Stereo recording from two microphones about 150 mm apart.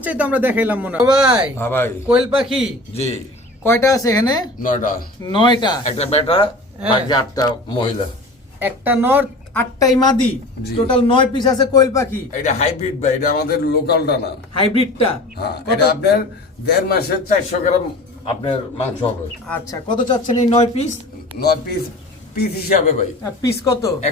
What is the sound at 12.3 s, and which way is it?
A man's voice, 50° left (ahead or behind).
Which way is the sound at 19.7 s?
30° left (ahead or behind).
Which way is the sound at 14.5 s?
40° left (ahead or behind).